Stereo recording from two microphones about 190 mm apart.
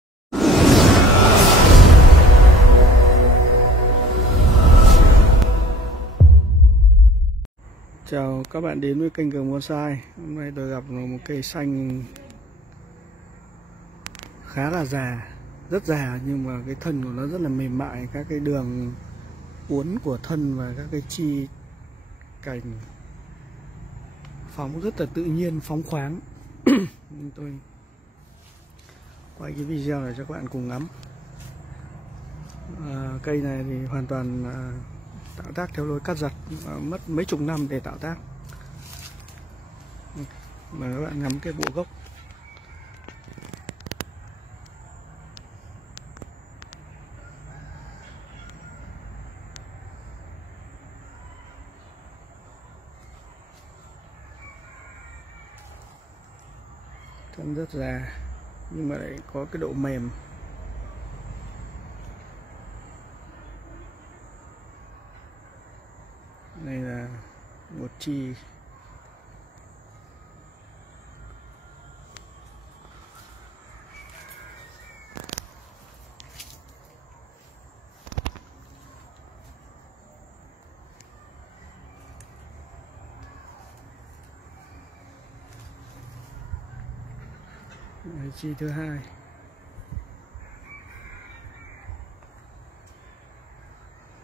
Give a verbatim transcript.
Chào các bạn đến với kênh Cường Bonsai. Hôm nay tôi gặp một cây xanh khá là già, rất già, nhưng mà cái thân của nó rất là mềm mại. Các cái đường uốn của thân và các cái chi cành phóng rất là tự nhiên, phóng khoáng. Tôi quay cái video này cho các bạn cùng ngắm. à, Cây này thì hoàn toàn à, tạo tác theo lối cắt giật, mất mấy chục năm để tạo tác. Mà các bạn ngắm cái bộ gốc. Thân rất già nhưng mà lại có cái độ mềm. Đây là một chi Đây, chi thứ hai.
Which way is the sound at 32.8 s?
10° left (ahead or behind).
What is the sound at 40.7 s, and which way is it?
Speech, 5° left (ahead or behind).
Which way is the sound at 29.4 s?
Centre (ahead or behind).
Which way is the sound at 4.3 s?
Centre (ahead or behind).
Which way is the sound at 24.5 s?
Centre (ahead or behind).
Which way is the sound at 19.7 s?
20° right (ahead or behind).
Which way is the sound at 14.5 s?
10° right (ahead or behind).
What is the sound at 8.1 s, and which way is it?
Speech, 15° right (ahead or behind).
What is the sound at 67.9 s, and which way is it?
Speech, centre (ahead or behind).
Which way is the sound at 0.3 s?
Centre (ahead or behind).